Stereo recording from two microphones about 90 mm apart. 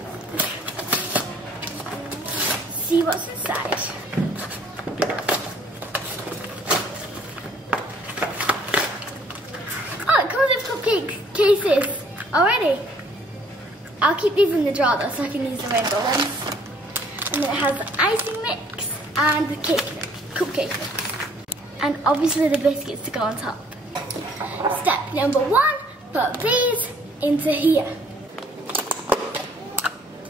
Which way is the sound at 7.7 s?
10° right (ahead or behind).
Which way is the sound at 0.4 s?
20° right (ahead or behind).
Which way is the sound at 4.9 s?
10° right (ahead or behind).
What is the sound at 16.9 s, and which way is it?
Speech, 20° right (ahead or behind).